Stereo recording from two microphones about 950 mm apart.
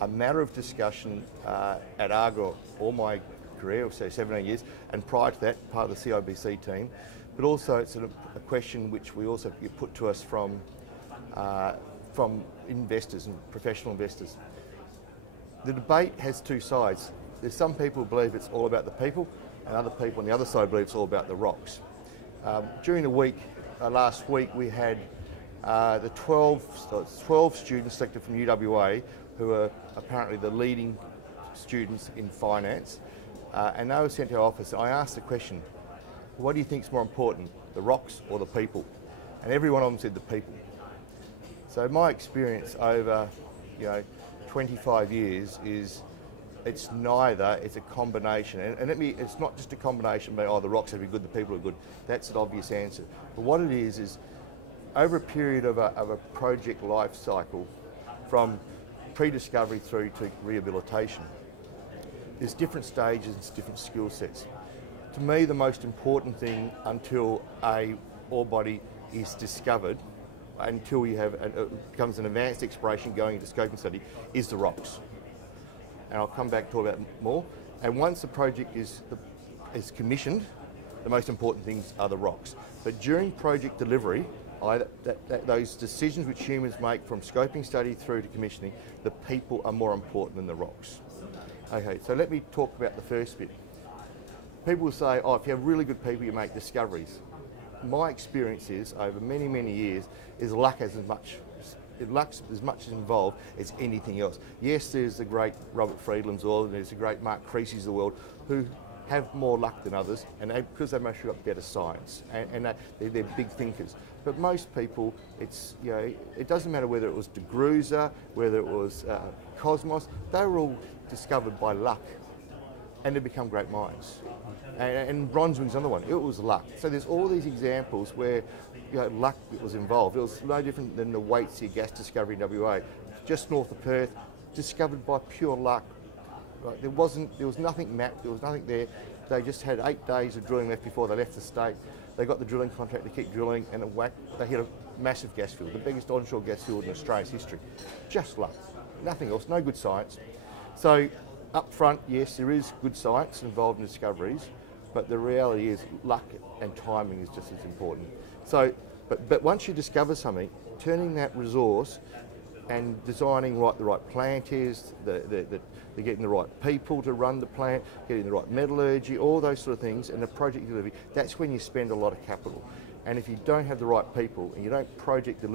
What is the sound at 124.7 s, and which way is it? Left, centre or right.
A man's voice, right.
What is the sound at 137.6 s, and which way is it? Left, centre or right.
Speech, right.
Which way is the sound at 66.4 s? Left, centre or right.
Right.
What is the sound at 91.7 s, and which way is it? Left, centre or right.
Speech, right.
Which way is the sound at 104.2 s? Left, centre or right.
Right.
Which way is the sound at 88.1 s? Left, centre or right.
Right.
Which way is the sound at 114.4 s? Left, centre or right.
Right.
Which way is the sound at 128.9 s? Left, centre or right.
Right.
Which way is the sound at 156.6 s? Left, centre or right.
Right.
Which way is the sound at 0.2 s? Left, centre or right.
Right.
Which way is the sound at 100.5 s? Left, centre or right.
Right.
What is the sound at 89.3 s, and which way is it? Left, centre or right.
Speech, right.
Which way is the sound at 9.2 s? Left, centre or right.
Right.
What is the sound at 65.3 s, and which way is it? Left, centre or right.
Speech, right.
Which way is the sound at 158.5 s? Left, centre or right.
Right.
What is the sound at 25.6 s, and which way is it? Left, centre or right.
Speech, right.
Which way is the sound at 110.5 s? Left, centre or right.
Right.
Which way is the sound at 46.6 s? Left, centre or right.
Right.